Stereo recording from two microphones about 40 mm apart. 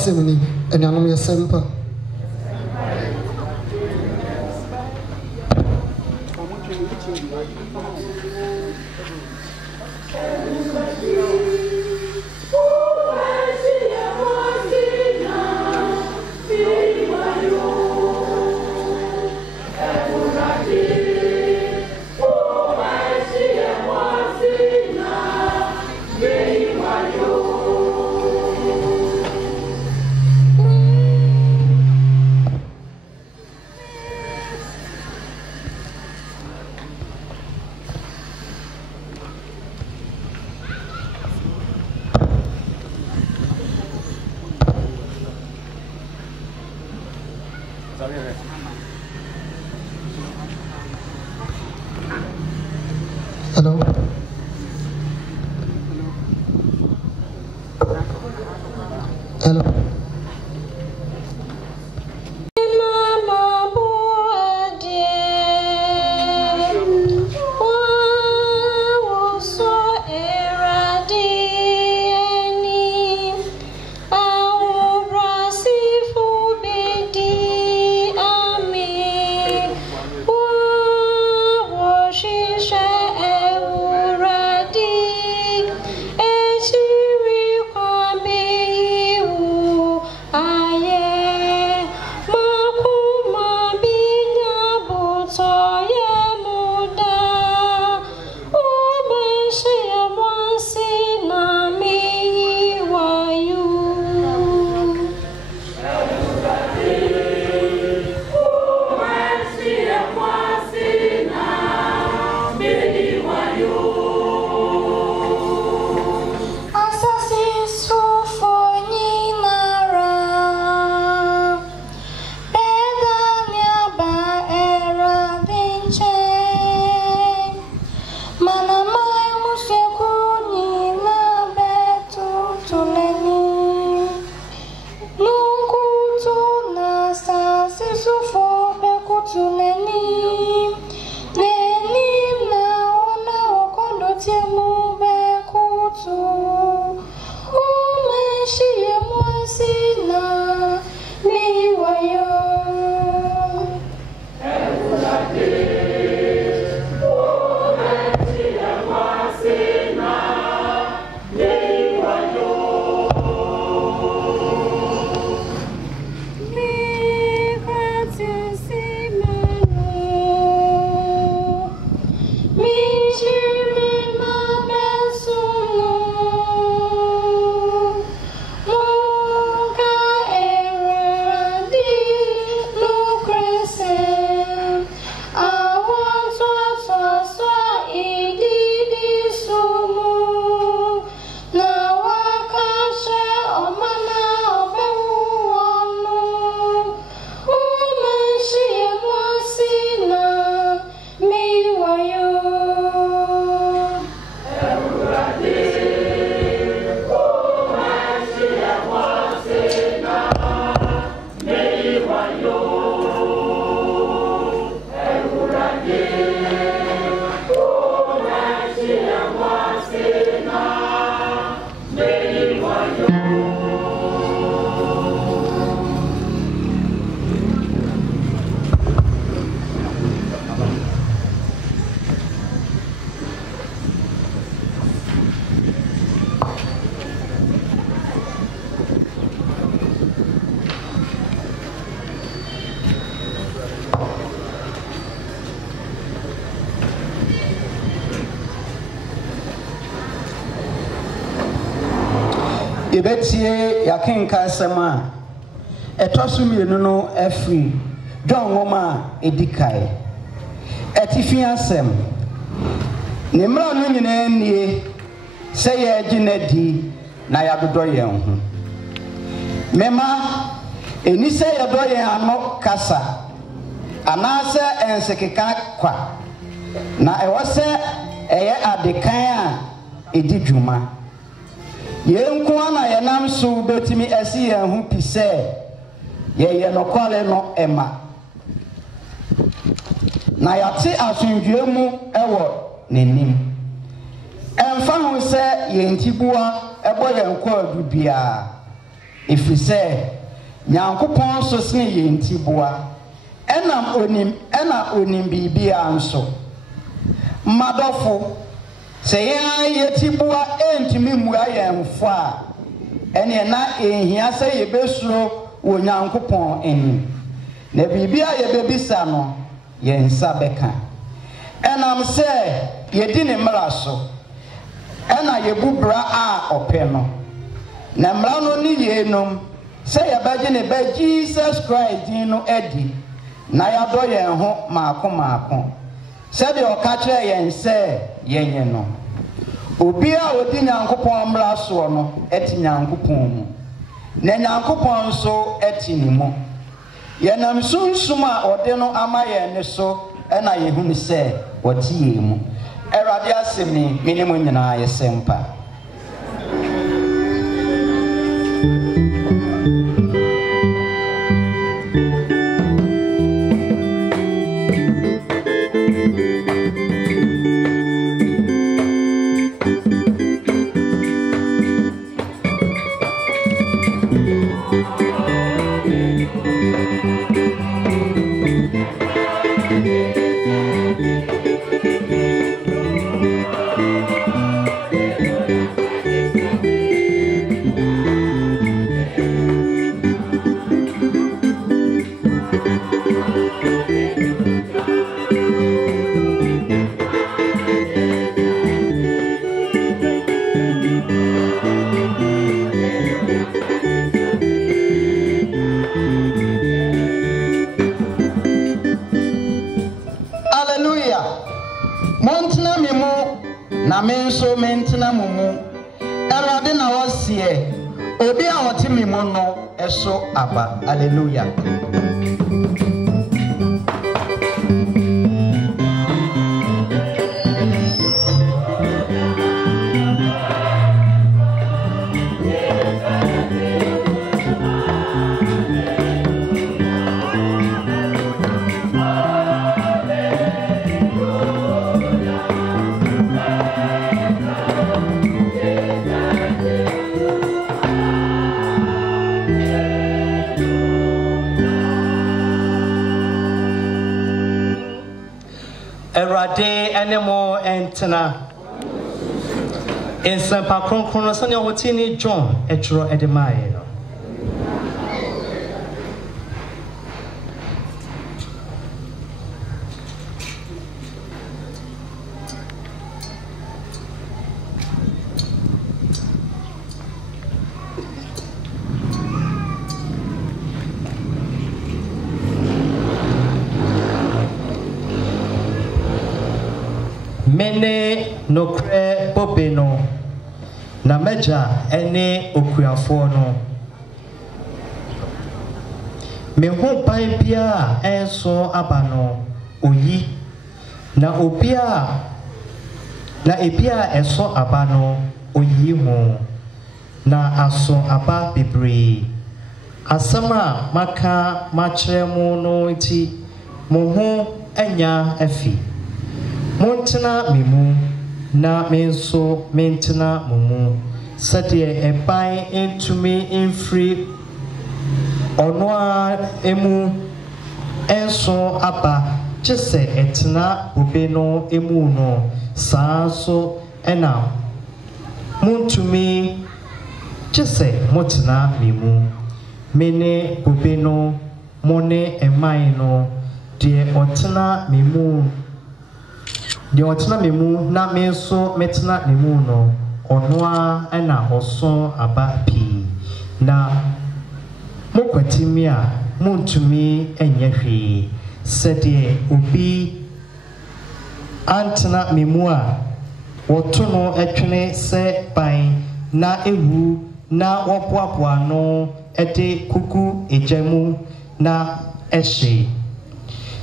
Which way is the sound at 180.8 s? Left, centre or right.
Left.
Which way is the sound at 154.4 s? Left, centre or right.
Right.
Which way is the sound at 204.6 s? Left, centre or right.
Right.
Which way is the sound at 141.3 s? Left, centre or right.
Left.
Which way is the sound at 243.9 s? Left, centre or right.
Left.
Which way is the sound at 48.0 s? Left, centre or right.
Right.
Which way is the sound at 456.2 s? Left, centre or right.
Left.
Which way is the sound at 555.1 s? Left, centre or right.
Left.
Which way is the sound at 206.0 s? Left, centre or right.
Centre.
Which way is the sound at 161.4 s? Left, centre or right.
Right.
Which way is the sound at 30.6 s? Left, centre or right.
Left.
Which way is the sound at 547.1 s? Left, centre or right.
Centre.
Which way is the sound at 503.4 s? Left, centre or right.
Left.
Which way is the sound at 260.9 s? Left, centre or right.
Left.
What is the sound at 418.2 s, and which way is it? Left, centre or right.
A man's voice, left.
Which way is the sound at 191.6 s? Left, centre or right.
Left.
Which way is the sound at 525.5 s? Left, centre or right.
Left.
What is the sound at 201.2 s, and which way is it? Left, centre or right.
Child singing, left.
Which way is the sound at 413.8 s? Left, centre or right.
Left.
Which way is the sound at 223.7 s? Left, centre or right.
Right.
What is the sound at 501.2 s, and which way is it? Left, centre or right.
A man's voice, left.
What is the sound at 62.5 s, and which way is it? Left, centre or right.
Female singing, left.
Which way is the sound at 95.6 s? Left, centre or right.
Left.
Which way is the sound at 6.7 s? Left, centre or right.
Right.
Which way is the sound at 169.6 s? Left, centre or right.
Left.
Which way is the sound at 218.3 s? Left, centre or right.
Right.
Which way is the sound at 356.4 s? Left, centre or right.
Centre.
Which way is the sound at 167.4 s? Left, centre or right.
Centre.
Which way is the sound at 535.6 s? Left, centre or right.
Left.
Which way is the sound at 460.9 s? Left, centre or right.
Left.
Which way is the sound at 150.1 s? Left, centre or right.
Left.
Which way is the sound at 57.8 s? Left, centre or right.
Left.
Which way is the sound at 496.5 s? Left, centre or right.
Left.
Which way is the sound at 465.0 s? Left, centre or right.
Centre.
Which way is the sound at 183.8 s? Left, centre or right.
Left.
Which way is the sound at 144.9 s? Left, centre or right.
Left.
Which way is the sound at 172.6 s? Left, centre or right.
Left.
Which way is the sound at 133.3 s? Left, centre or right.
Left.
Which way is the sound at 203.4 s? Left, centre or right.
Left.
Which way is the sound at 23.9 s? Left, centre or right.
Right.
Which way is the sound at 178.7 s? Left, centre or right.
Left.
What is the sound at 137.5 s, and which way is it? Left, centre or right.
Music, left.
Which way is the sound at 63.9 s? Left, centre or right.
Left.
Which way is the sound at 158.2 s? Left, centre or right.
Right.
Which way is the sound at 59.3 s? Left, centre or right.
Left.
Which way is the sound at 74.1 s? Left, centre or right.
Left.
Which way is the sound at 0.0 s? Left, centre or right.
Left.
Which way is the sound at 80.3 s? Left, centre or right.
Left.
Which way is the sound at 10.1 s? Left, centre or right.
Right.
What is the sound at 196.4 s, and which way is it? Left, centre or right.
Music, left.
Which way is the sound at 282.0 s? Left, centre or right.
Left.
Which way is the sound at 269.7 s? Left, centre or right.
Left.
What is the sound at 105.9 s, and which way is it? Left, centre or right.
Choir, right.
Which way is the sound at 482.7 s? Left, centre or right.
Centre.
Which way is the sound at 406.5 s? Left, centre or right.
Centre.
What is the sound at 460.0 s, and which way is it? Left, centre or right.
A man's voice, centre.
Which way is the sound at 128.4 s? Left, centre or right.
Left.